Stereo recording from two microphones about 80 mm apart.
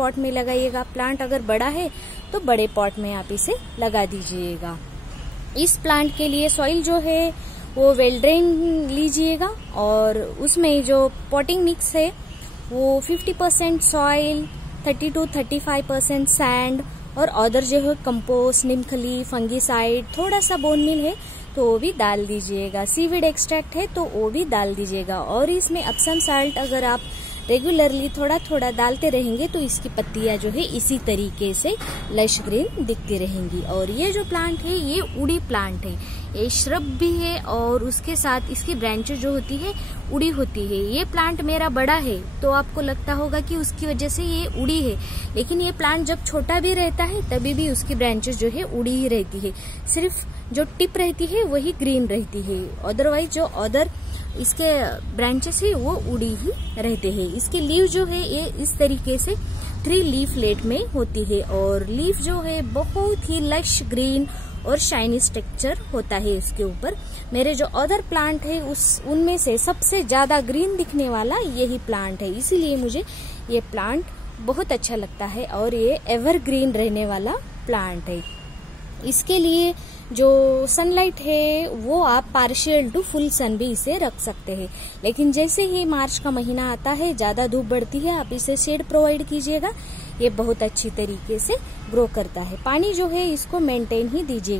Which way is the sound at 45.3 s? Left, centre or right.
Left.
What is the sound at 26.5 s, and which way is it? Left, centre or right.
Speech, left.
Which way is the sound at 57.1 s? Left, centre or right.
Left.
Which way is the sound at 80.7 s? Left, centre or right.
Left.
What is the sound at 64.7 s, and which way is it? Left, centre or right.
A woman's voice, left.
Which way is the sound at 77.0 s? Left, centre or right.
Left.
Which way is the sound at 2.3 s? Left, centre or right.
Left.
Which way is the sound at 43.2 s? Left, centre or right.
Centre.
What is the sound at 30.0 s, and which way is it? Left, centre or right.
Speech, left.